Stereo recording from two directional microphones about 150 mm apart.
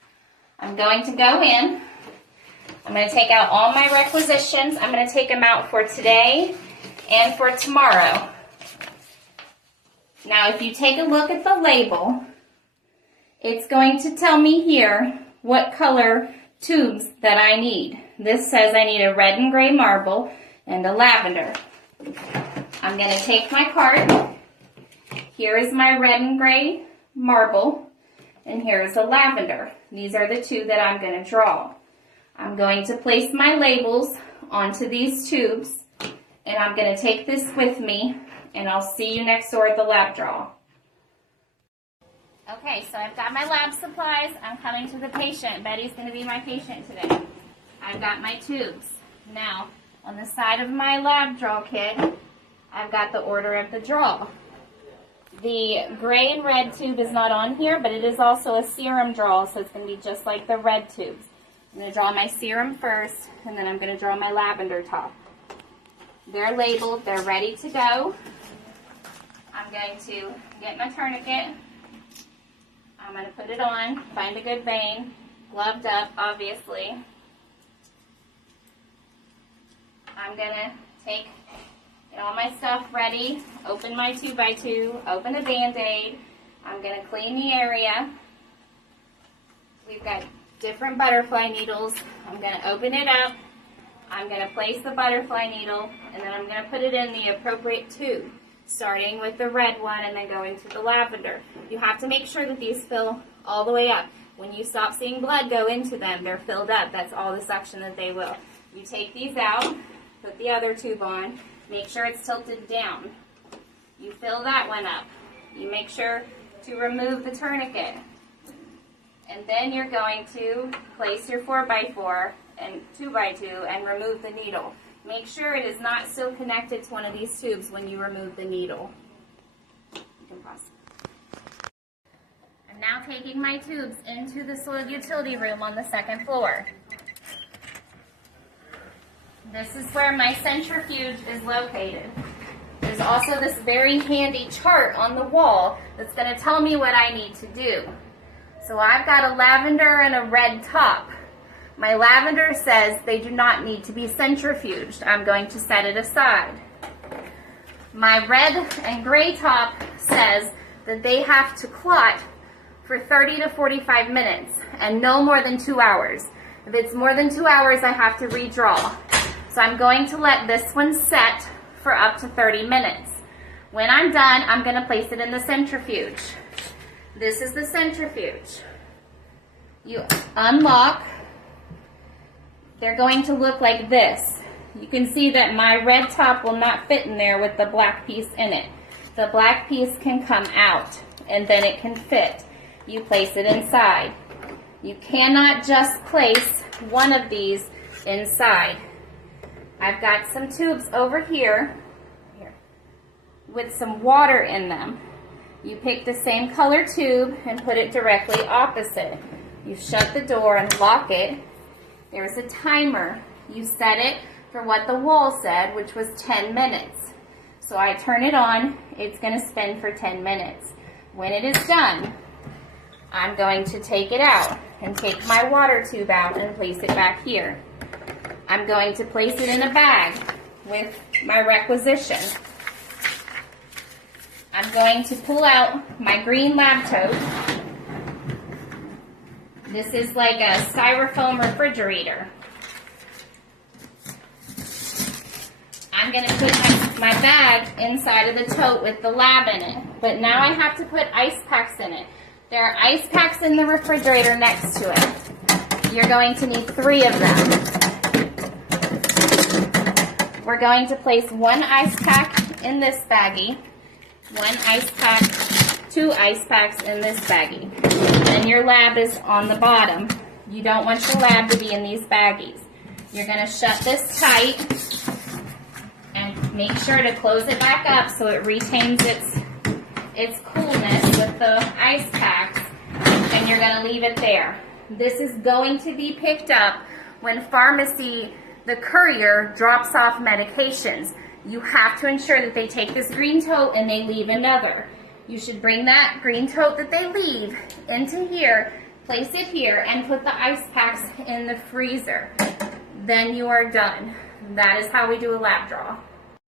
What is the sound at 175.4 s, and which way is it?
A woman's voice, centre (ahead or behind).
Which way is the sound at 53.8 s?
30° left (ahead or behind).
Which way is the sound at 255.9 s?
25° left (ahead or behind).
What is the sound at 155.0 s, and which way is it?
A woman's voice, centre (ahead or behind).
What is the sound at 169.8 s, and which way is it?
A woman's voice, 5° left (ahead or behind).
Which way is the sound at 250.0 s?
30° left (ahead or behind).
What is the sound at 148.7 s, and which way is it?
A woman's voice, 20° left (ahead or behind).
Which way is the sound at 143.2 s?
35° left (ahead or behind).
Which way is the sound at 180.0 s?
30° left (ahead or behind).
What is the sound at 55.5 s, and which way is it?
A woman's voice, 40° left (ahead or behind).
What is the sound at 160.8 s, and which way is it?
A woman's voice, 25° left (ahead or behind).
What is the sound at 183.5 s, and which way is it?
A woman's voice, 35° left (ahead or behind).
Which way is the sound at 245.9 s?
50° left (ahead or behind).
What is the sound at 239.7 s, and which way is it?
A woman's voice, 60° left (ahead or behind).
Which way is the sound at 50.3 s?
15° left (ahead or behind).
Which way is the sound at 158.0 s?
15° left (ahead or behind).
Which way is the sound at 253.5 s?
30° left (ahead or behind).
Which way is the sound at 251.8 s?
40° left (ahead or behind).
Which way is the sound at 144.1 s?
50° left (ahead or behind).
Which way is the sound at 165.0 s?
20° left (ahead or behind).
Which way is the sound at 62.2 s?
15° left (ahead or behind).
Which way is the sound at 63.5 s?
30° left (ahead or behind).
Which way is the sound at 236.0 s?
50° left (ahead or behind).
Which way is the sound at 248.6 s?
50° left (ahead or behind).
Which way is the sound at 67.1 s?
Centre (ahead or behind).